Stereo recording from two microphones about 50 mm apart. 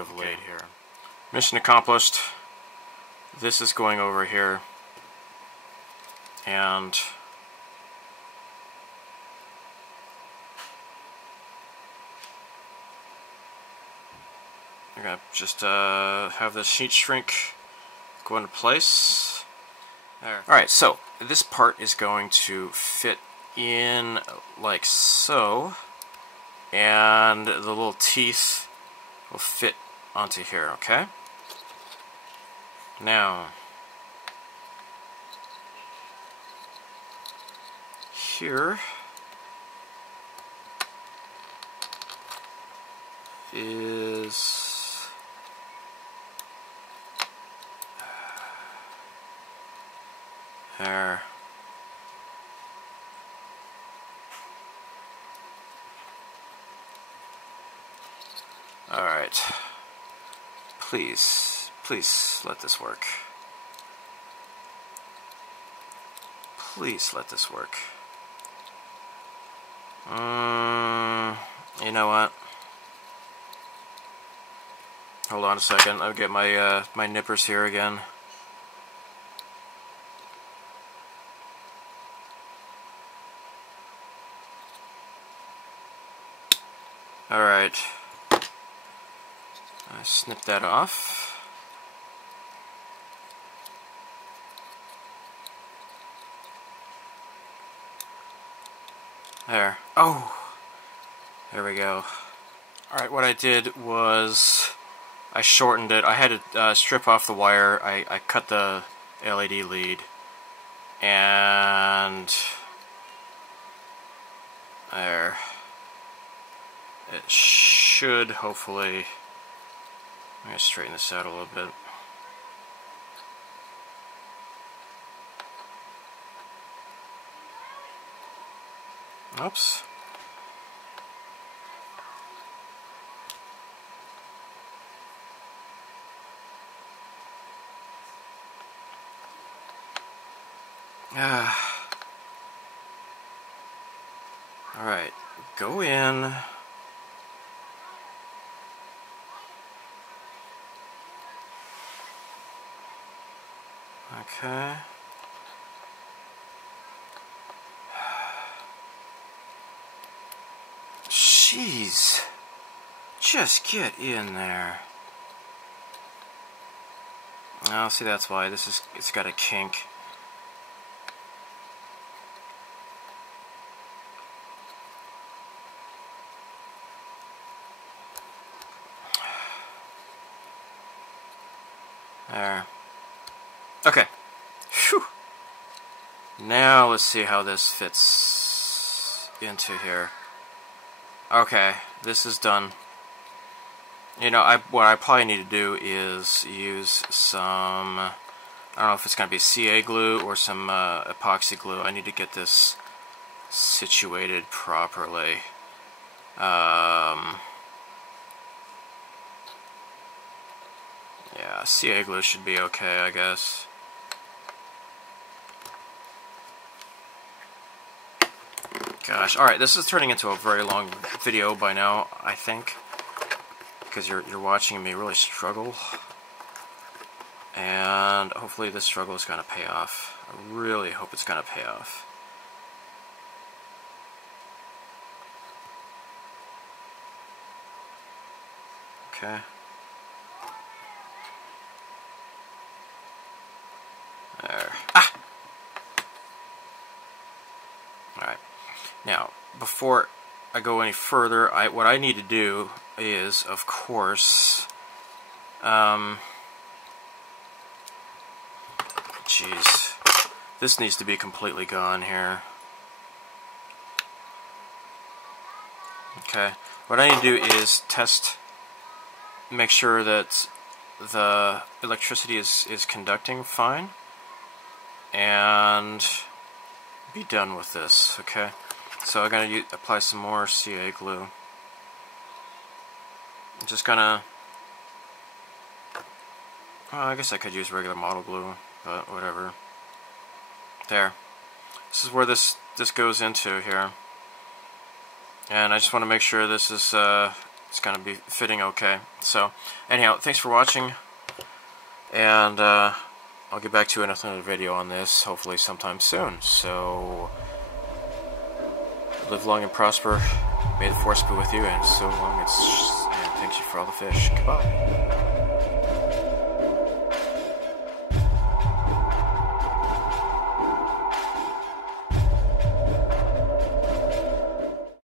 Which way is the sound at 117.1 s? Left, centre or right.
Left.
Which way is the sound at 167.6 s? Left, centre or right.
Left.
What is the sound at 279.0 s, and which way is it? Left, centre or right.
Speech, left.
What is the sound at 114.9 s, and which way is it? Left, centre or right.
Speech, left.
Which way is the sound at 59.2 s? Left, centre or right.
Left.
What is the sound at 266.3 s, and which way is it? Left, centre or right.
Speech, left.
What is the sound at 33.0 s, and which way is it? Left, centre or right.
Speech, left.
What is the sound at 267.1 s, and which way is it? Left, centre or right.
Speech, left.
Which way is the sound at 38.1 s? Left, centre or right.
Left.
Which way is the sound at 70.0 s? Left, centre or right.
Left.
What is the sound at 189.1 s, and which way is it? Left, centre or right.
Speech, left.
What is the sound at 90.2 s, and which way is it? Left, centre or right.
Speech, left.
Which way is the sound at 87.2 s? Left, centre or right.
Left.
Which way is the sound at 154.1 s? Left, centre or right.
Left.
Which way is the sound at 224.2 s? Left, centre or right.
Left.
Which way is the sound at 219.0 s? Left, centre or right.
Left.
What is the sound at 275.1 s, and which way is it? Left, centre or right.
Speech, left.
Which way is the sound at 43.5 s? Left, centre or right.
Left.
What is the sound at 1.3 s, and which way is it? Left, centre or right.
Speech, left.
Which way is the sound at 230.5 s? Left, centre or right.
Left.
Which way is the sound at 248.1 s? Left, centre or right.
Left.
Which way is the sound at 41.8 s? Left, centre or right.
Centre.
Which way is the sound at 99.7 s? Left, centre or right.
Left.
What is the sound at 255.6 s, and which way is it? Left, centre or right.
Speech, left.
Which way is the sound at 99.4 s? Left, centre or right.
Left.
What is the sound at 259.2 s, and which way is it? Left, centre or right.
Speech, left.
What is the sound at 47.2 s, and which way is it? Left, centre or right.
Tick-tock, centre.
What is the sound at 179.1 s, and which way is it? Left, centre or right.
Tick, left.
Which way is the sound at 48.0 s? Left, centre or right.
Left.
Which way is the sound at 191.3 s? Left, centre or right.
Left.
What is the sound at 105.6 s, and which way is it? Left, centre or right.
Speech, left.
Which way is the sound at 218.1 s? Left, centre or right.
Centre.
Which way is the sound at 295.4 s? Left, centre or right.
Left.